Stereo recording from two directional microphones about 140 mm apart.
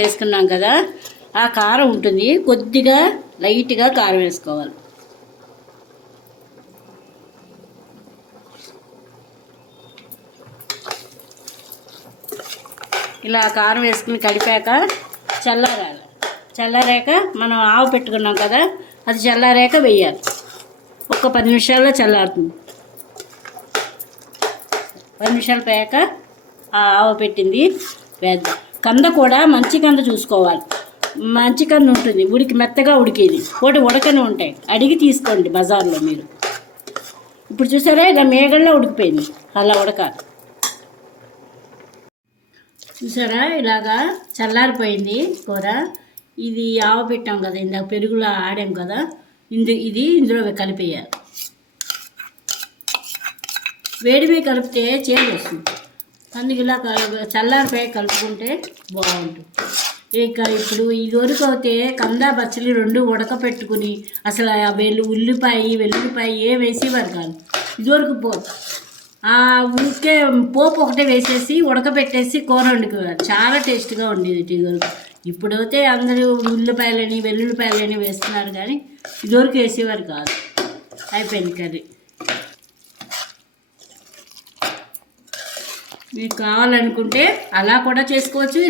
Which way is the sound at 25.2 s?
70° left (ahead or behind).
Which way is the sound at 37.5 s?
65° left (ahead or behind).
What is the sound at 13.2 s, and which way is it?
A woman's voice, 25° left (ahead or behind).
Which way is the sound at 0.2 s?
15° left (ahead or behind).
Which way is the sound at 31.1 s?
65° left (ahead or behind).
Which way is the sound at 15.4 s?
45° left (ahead or behind).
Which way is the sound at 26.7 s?
45° left (ahead or behind).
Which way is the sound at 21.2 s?
90° left.